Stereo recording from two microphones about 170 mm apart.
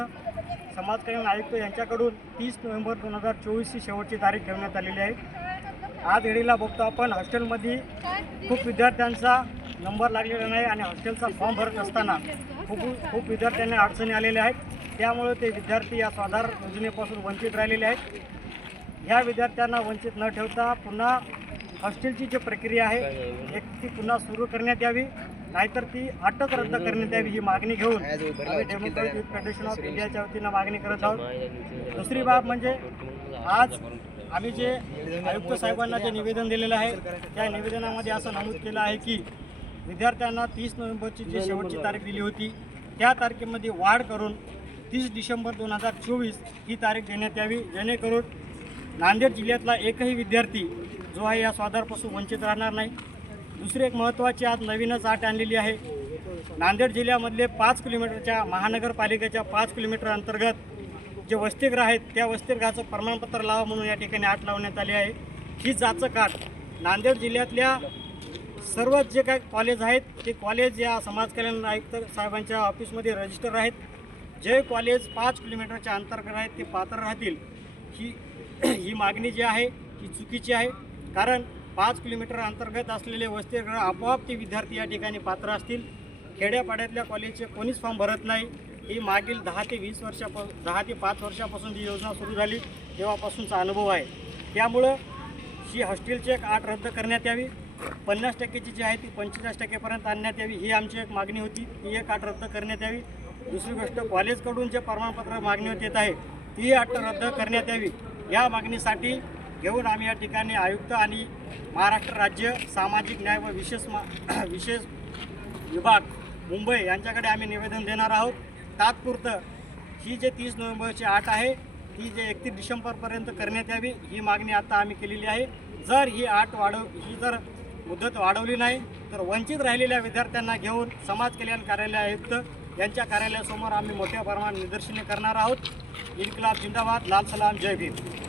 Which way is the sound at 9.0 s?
10° right (ahead or behind).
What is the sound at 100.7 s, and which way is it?
A man's voice, 10° right (ahead or behind).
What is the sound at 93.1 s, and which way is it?
A man's voice, 5° right (ahead or behind).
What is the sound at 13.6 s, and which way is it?
Speech, 10° right (ahead or behind).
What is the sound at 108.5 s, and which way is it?
A man's voice, 10° right (ahead or behind).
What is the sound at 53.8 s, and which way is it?
A man's voice, 10° right (ahead or behind).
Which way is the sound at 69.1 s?
10° right (ahead or behind).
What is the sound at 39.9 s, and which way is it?
Speech, 10° right (ahead or behind).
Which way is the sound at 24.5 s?
15° right (ahead or behind).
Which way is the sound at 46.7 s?
10° right (ahead or behind).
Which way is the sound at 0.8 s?
15° right (ahead or behind).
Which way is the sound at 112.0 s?
55° right (ahead or behind).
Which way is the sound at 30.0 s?
15° right (ahead or behind).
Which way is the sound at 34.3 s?
5° right (ahead or behind).